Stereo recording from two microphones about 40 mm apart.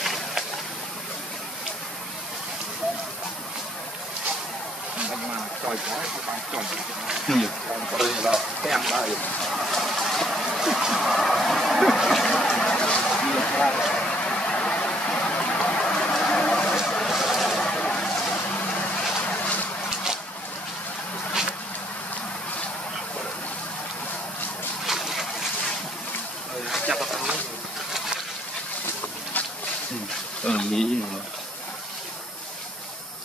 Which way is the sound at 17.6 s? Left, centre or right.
Left.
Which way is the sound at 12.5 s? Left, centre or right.
Left.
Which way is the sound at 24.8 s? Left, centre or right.
Centre.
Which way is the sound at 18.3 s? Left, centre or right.
Left.